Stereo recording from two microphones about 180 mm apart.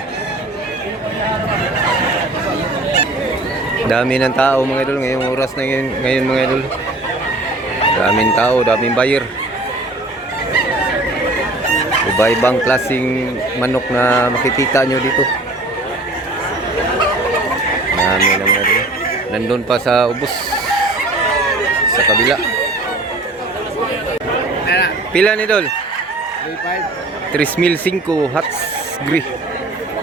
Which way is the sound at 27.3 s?
10° left (ahead or behind).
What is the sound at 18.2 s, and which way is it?
Chicken, 50° left (ahead or behind).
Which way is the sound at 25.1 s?
5° left (ahead or behind).